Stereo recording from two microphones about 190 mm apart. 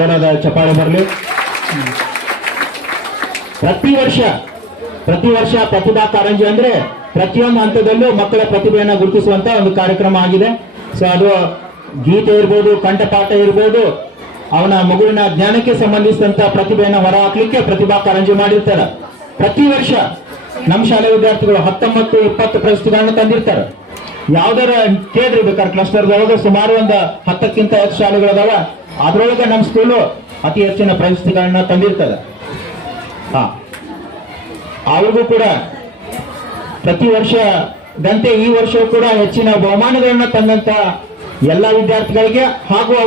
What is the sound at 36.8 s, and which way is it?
A man's voice, 45° right (ahead or behind).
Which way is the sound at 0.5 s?
45° right (ahead or behind).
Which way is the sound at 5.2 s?
45° right (ahead or behind).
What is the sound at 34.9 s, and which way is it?
A man's voice, 45° right (ahead or behind).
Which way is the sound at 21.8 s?
50° right (ahead or behind).